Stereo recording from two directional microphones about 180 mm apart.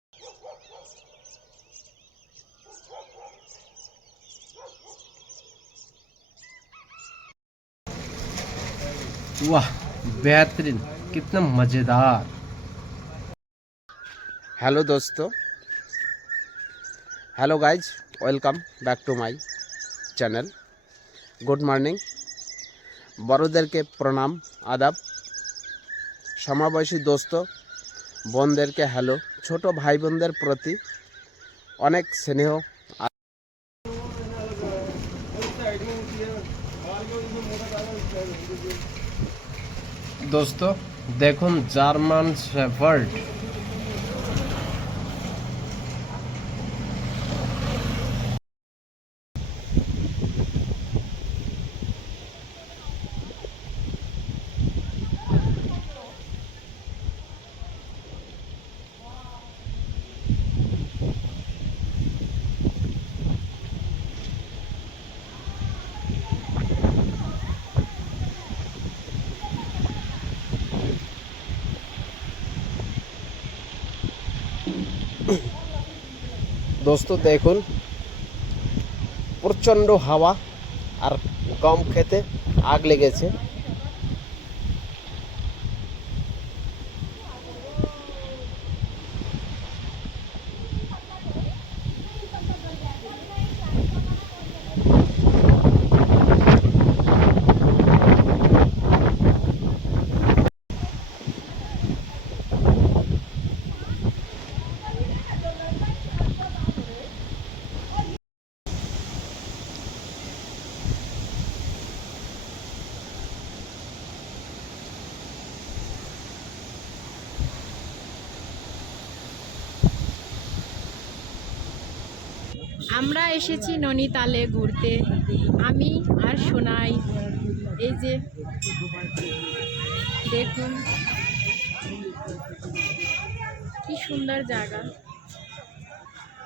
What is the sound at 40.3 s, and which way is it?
Speech, centre (ahead or behind).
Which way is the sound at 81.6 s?
10° left (ahead or behind).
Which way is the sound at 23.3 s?
15° left (ahead or behind).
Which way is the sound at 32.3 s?
10° left (ahead or behind).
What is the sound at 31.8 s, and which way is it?
Speech, 10° left (ahead or behind).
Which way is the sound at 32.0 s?
35° left (ahead or behind).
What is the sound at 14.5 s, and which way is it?
Speech, 10° left (ahead or behind).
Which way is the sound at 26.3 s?
15° left (ahead or behind).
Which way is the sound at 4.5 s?
15° right (ahead or behind).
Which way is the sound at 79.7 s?
5° left (ahead or behind).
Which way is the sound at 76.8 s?
10° left (ahead or behind).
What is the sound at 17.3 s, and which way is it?
Speech, 10° left (ahead or behind).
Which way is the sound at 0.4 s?
10° right (ahead or behind).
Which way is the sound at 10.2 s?
Centre (ahead or behind).